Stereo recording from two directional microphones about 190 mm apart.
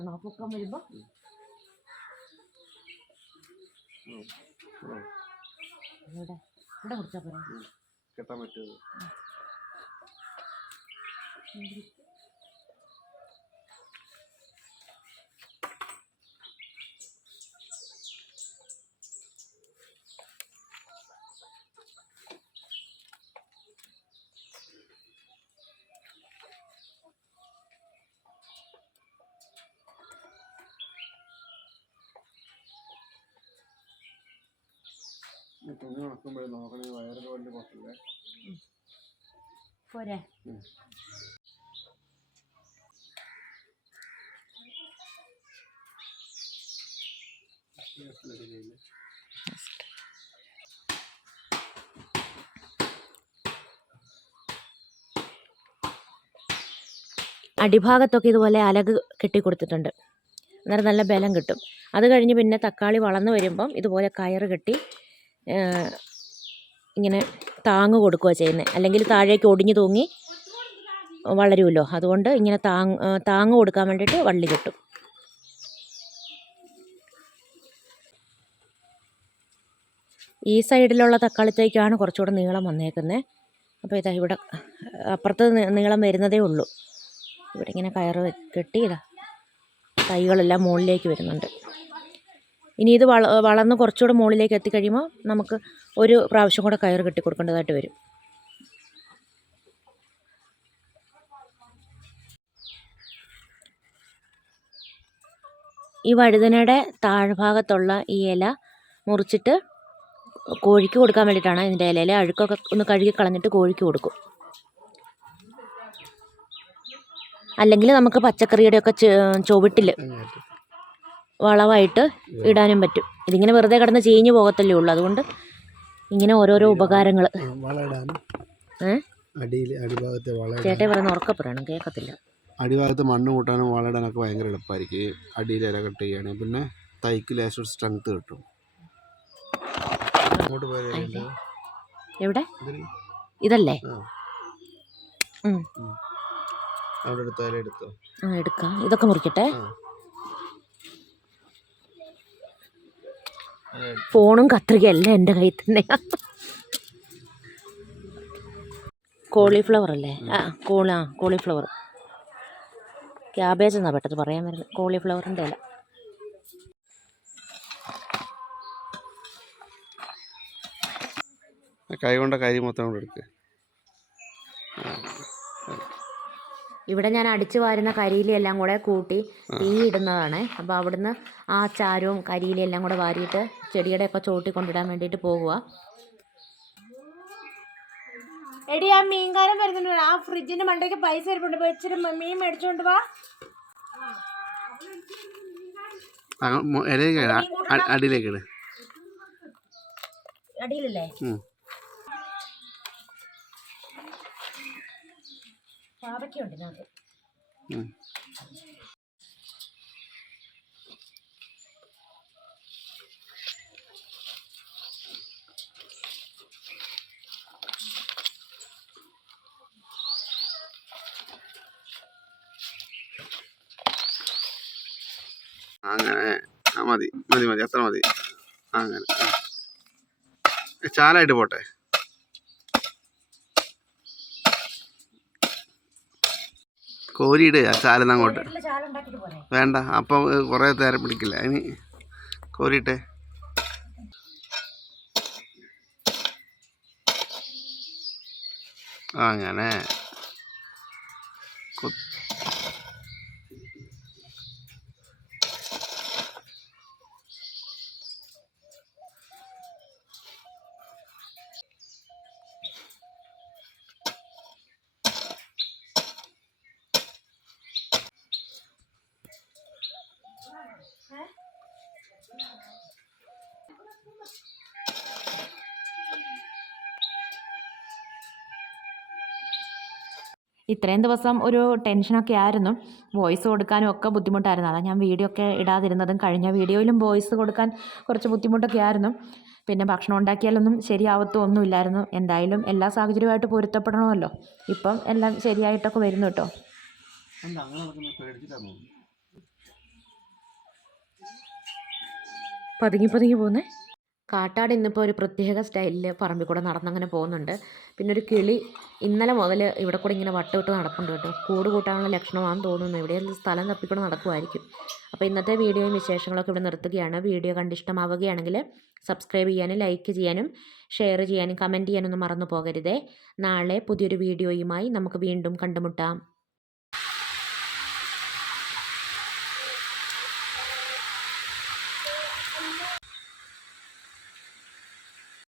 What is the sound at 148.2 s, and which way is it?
Speech, 15° left (ahead or behind).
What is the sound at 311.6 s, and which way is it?
Speech, 20° right (ahead or behind).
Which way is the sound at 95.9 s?
5° left (ahead or behind).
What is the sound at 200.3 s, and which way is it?
Speech, 10° left (ahead or behind).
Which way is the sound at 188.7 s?
25° left (ahead or behind).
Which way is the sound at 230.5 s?
5° left (ahead or behind).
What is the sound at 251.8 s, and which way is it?
Music, centre (ahead or behind).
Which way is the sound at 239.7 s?
5° right (ahead or behind).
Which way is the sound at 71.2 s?
Centre (ahead or behind).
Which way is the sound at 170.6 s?
Centre (ahead or behind).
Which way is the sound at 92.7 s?
Centre (ahead or behind).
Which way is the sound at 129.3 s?
50° right (ahead or behind).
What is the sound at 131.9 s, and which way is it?
Speech, 35° right (ahead or behind).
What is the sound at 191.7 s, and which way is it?
Speech, 30° left (ahead or behind).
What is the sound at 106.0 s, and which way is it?
Speech, centre (ahead or behind).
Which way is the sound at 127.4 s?
45° right (ahead or behind).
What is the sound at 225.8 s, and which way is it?
Speech, 5° left (ahead or behind).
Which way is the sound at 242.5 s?
5° left (ahead or behind).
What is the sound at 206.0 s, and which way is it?
Speech, 20° left (ahead or behind).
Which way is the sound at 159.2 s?
Centre (ahead or behind).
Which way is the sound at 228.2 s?
5° left (ahead or behind).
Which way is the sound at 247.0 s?
Centre (ahead or behind).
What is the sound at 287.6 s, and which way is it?
Speech, 25° right (ahead or behind).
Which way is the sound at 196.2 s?
5° left (ahead or behind).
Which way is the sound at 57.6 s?
Centre (ahead or behind).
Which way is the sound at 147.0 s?
55° right (ahead or behind).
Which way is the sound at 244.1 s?
Centre (ahead or behind).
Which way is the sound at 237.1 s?
Centre (ahead or behind).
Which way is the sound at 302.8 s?
5° right (ahead or behind).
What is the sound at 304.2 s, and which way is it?
Speech, 20° right (ahead or behind).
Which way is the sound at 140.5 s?
55° right (ahead or behind).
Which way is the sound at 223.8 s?
Centre (ahead or behind).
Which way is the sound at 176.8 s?
20° right (ahead or behind).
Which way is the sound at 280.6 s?
30° right (ahead or behind).